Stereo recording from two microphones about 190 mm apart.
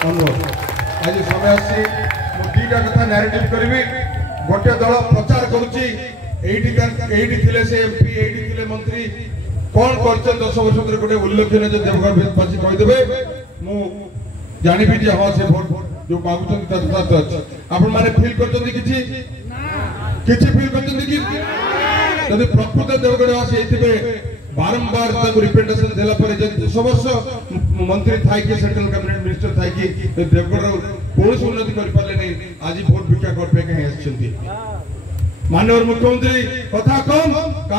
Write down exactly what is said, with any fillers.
आज समय आसी दुईटा कथा नैरेटिव करी गोटे दल प्रचार करुच्ची मंत्री कौन कर दस वर्ष गोटे उल्लेखनीय देवघर बसी कहीदेवे मु जानी हाँ से भोट जो मांगुंट आपण मैंने फिल कर फिल कर प्रकृत देवगढ़वासी बारंबार रिप्रेजेंटेशन देला पर दस वर्ष मंत्री थाई कि सेंट्रल कैबिनेट मिनिस्टर थाई कि देवगढ़ कौन उन्नति कर पारे नहीं आज भोट भिक्षा करते कहीं माननीय मुख्यमंत्री कथा कम।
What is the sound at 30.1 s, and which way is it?
A man's voice, 35° right (ahead or behind).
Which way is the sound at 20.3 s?
40° right (ahead or behind).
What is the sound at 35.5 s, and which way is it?
A man's voice, 40° right (ahead or behind).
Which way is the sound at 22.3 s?
35° right (ahead or behind).